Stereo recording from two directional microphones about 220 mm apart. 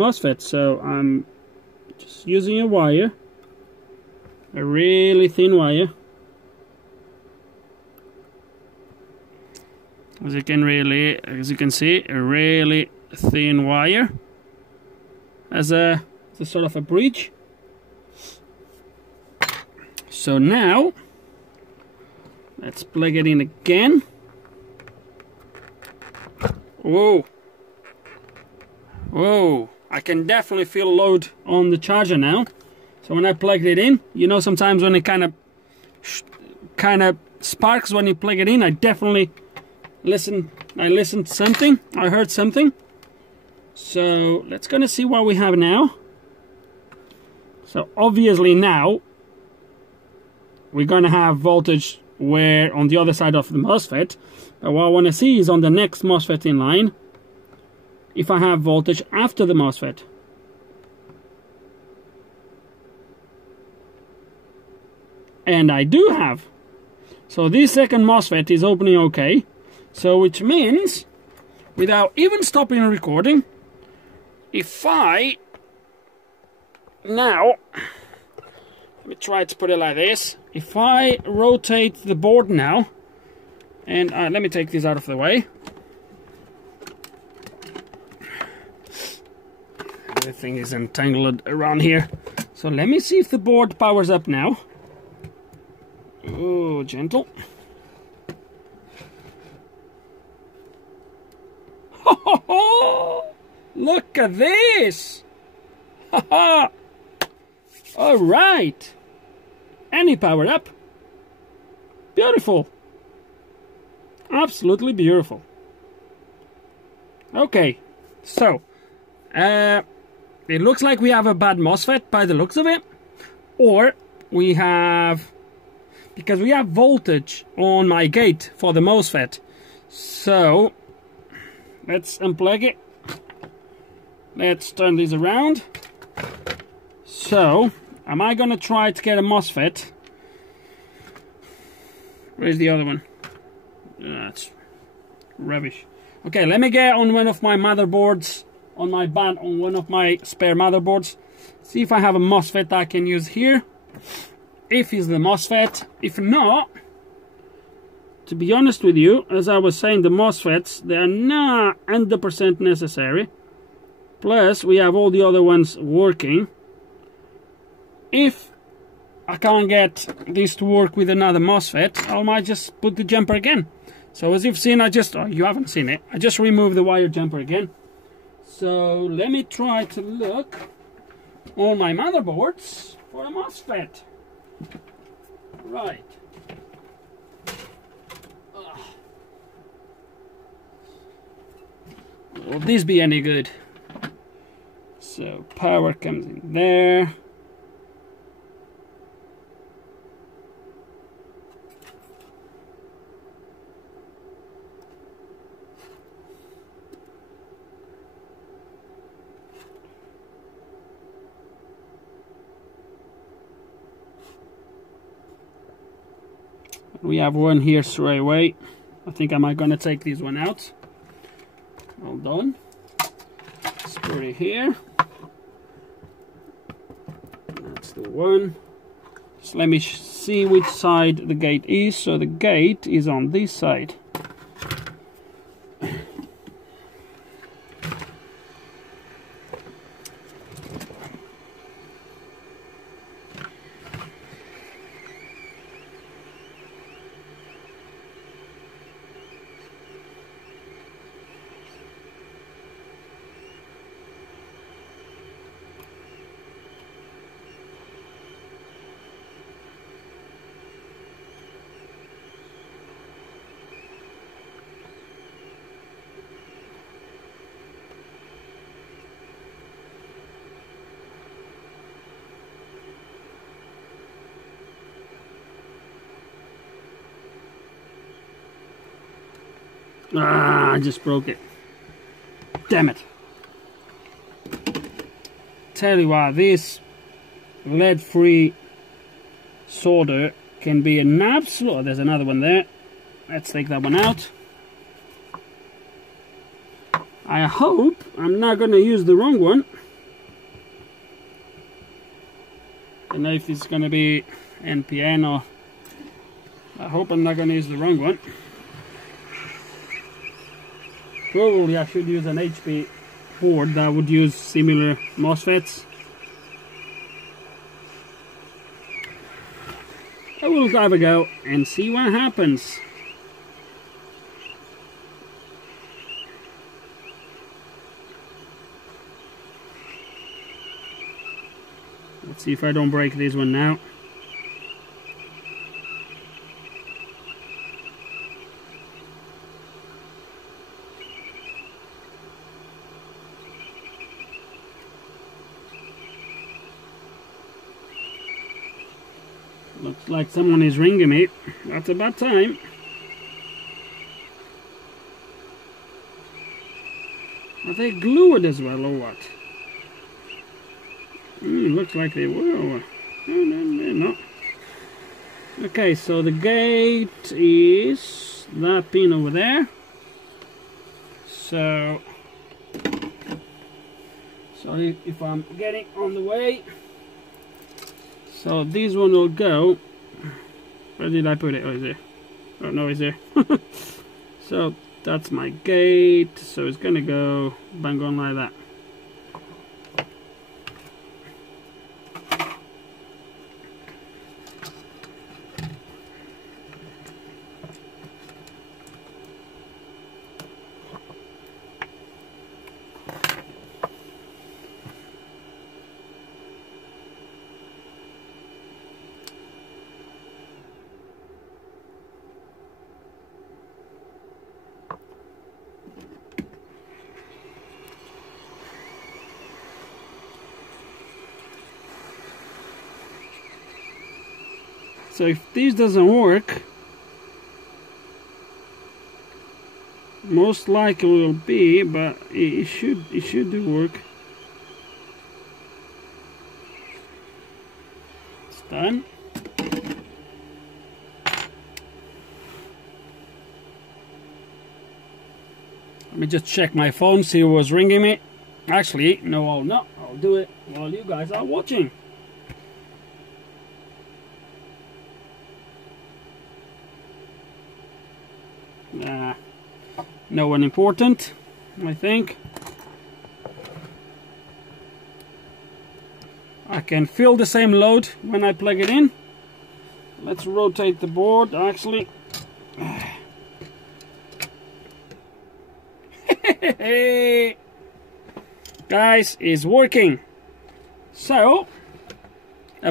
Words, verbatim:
MOSFET, so I'm just using a wire, a really thin wire, as you can really, as you can see, a really thin wire as a, as a sort of a bridge. So now let's plug it in again. Whoa, whoa. I can definitely feel load on the charger now. So when I plugged it in, you know, sometimes when it kind of kind of sparks when you plug it in, I definitely listen. I listened to something. I heard something. So let's gonna see what we have now. So obviously now we're gonna have voltage where on the other side of the MOSFET. But what I want to see is on the next MOSFET in line, if I have voltage after the MOSFET. And I do have. So this second MOSFET is opening okay. So which means, without even stopping recording, if I now, let me try to put it like this, if I rotate the board now, and uh, let me take this out of the way. Everything is entangled around here. So let me see if the board powers up now. Oh, gentle. Ho, ho, ho! Look at this! Ha ha! All right. And it powered up. Beautiful. Absolutely beautiful. Okay, so uh, it looks like we have a bad MOSFET by the looks of it, or we have, because we have voltage on my gate for the MOSFET. So let's unplug it. Let's turn this around. So am I gonna try to get a MOSFET? Where's the other one? That's rubbish. Okay, let me get on one of my motherboards, on my band, on one of my spare motherboards. See if I have a MOSFET I can use here. If it's the MOSFET. If not, to be honest with you, as I was saying, the MOSFETs, they are not one hundred percent necessary. Plus, we have all the other ones working. If I can't get this to work with another MOSFET, I might just put the jumper again. So as you've seen, I just, oh, you haven't seen it, I just removed the wire jumper again. So let me try to look on my motherboards for a MOSFET. Right. Ugh. Will this be any good? So power comes in there. We have one here straight away. I think I might gonna take this one out. Hold on. Let's put it here. That's the one. Just let me see which side the gate is. So the gate is on this side. Ah, I just broke it. Damn it. Tell you what, this lead-free solder can be an absolute... Oh, there's another one there. Let's take that one out. I hope I'm not going to use the wrong one. I don't know if it's going to be N P N or... I hope I'm not going to use the wrong one. Probably I should use an H P board that would use similar MOSFETs. I will have a go and see what happens. Let's see if I don't break this one now. Looks like someone is ringing me. That's about time. Are they glued as well or what? Mm, looks like they were. No, no, they're not. Okay, so the gate is that pin over there. So, sorry if I'm getting on the way. So this one will go. Where did I put it? Oh, is there? Oh no, is there? So that's my gate. So it's gonna go bang on like that. So if this doesn't work, most likely will be, but it should it should do work. It's done. Let me just check my phone, see who was ringing me. Actually, no, I'll not. I'll do it while you guys are watching. Nah, no one important, I think. I can feel the same load when I plug it in. Let's rotate the board, actually. Guys, it's working. So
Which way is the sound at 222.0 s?
45° left (ahead or behind).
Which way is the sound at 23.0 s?
35° right (ahead or behind).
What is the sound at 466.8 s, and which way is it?
Speech, 45° left (ahead or behind).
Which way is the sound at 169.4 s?
30° left (ahead or behind).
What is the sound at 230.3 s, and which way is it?
Speech, 25° left (ahead or behind).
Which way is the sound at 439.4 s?
35° right (ahead or behind).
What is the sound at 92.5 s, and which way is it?
Speech, 45° left (ahead or behind).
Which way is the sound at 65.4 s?
30° right (ahead or behind).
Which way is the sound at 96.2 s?
30° left (ahead or behind).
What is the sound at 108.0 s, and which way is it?
Speech, 40° left (ahead or behind).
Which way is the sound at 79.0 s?
30° left (ahead or behind).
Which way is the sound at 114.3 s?
35° left (ahead or behind).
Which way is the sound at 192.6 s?
40° left (ahead or behind).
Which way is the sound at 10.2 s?
45° right (ahead or behind).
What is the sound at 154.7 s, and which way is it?
Speech, 45° left (ahead or behind).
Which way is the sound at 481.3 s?
40° left (ahead or behind).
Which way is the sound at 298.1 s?
15° left (ahead or behind).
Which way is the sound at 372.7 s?
35° right (ahead or behind).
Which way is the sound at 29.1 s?
45° right (ahead or behind).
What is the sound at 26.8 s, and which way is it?
A man's voice, 45° right (ahead or behind).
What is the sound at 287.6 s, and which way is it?
Speech, 40° left (ahead or behind).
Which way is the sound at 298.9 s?
15° left (ahead or behind).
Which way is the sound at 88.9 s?
35° left (ahead or behind).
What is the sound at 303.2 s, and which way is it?
Speech, 30° left (ahead or behind).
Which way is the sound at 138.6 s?
35° left (ahead or behind).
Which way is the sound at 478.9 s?
35° left (ahead or behind).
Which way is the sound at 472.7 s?
35° left (ahead or behind).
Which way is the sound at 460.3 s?
40° left (ahead or behind).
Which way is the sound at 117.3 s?
35° left (ahead or behind).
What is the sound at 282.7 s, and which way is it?
Speech, 30° left (ahead or behind).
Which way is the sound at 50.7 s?
30° right (ahead or behind).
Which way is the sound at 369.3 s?
40° left (ahead or behind).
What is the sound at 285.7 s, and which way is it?
Speech, 40° left (ahead or behind).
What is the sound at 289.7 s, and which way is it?
Speech, 35° left (ahead or behind).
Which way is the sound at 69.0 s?
30° right (ahead or behind).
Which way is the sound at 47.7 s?
25° right (ahead or behind).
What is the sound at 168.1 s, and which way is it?
Speech, 30° left (ahead or behind).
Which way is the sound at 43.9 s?
40° right (ahead or behind).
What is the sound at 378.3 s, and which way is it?
Speech, 40° left (ahead or behind).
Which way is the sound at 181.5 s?
45° left (ahead or behind).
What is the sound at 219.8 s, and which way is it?
Speech, 45° left (ahead or behind).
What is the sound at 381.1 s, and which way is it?
Speech, 30° left (ahead or behind).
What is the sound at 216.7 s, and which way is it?
Speech, 25° left (ahead or behind).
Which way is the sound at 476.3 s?
45° left (ahead or behind).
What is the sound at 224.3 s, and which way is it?
Speech, 30° left (ahead or behind).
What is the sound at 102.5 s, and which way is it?
A woman's voice, 45° left (ahead or behind).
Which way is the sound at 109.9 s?
35° left (ahead or behind).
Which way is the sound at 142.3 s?
50° left (ahead or behind).